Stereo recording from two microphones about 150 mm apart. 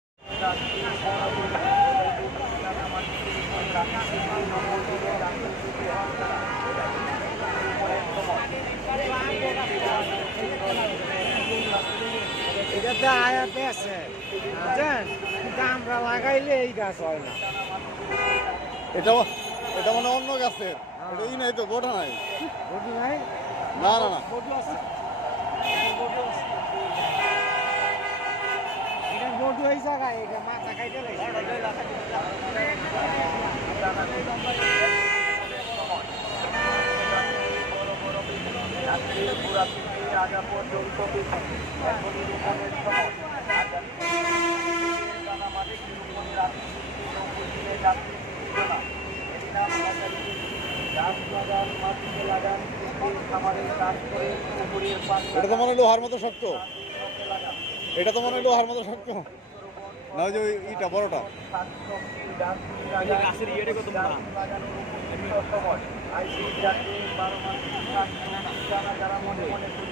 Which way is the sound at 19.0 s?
30° left (ahead or behind).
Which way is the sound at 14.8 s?
5° left (ahead or behind).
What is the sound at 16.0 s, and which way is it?
Speech, 5° left (ahead or behind).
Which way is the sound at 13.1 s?
Centre (ahead or behind).